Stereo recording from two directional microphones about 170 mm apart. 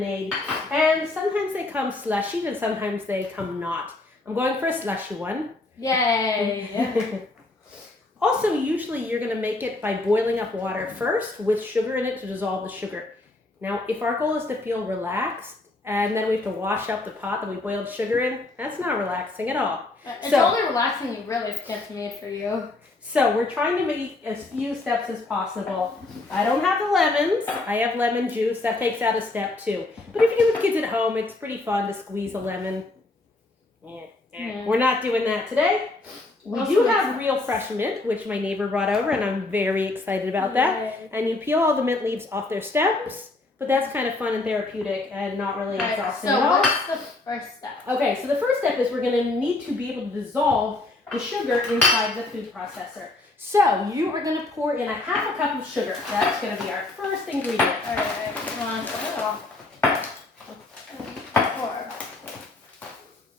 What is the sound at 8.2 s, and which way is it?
A woman's voice, 10° right (ahead or behind).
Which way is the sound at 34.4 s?
10° right (ahead or behind).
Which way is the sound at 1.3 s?
10° right (ahead or behind).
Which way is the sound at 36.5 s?
10° left (ahead or behind).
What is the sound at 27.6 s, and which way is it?
Speech, 10° right (ahead or behind).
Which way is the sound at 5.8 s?
20° left (ahead or behind).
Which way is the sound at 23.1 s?
5° right (ahead or behind).